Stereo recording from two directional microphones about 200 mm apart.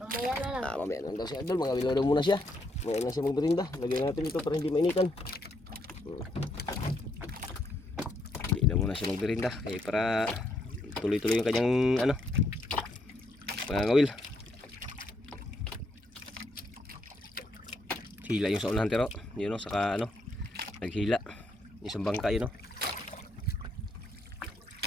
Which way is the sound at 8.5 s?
5° left (ahead or behind).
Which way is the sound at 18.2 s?
5° right (ahead or behind).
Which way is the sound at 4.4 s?
25° left (ahead or behind).